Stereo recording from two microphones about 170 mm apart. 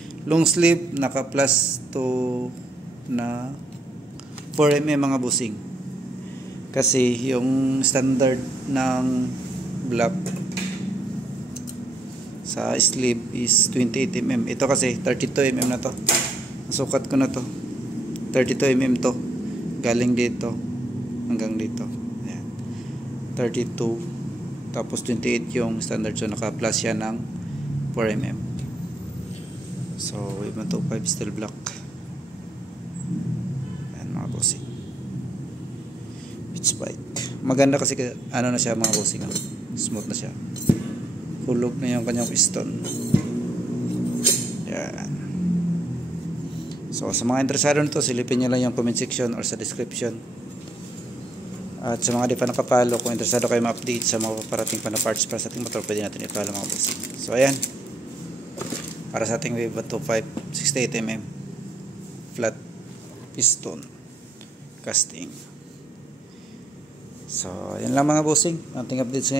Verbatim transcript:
Long sleeve naka plus to na four millimeters mga busing. Kasi yung standard ng black sa sleeve is twenty-eight millimeters. Ito kasi thirty-two millimeters na to. Nasukat ko na to. thirty-two millimeters to. Galing dito hanggang dito. Ayan. thirty-two tapos twenty-eight yung standard, so naka plus siya ng four millimeters. So wave one twenty-five steel block. Ayan mga bossing, beach bike. Maganda kasi ano na siya mga bossing, oh. Smooth na siya, hulog na yung kanyang piston. Ayan. So sa mga interesado nito, silipin nyo lang yung comment section or sa description. At sa mga di pa nakapalo, kung interesado kayo ma-update sa mga paparating pa na parts para sa ating motor, pwede natin i-follow mga bossing. So ayan, para sa ating wave one twenty-five sixty-eight millimeters flat piston casting. So ayan lang mga bossing, ating update sa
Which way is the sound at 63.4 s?
15° left (ahead or behind).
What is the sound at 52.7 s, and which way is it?
Speech, 20° left (ahead or behind).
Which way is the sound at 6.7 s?
15° left (ahead or behind).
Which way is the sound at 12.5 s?
5° left (ahead or behind).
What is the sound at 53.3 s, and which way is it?
Speech, centre (ahead or behind).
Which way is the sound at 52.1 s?
Centre (ahead or behind).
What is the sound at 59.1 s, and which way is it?
Speech, centre (ahead or behind).